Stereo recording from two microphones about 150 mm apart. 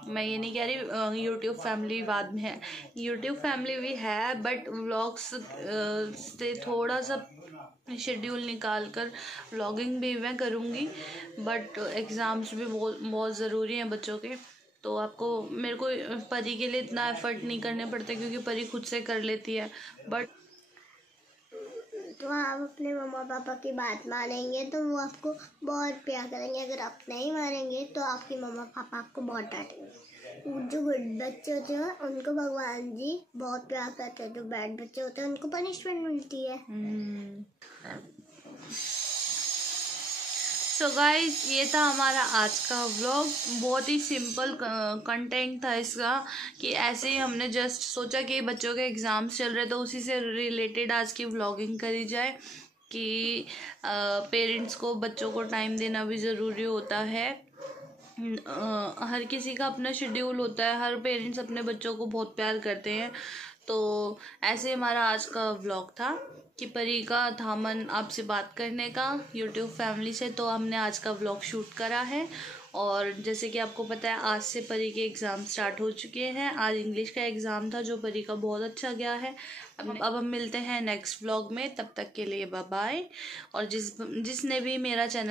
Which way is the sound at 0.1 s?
Centre (ahead or behind).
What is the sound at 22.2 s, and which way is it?
A child's voice, 15° left (ahead or behind).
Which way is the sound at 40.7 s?
Centre (ahead or behind).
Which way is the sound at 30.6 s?
20° left (ahead or behind).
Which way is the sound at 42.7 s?
Centre (ahead or behind).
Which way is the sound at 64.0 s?
5° left (ahead or behind).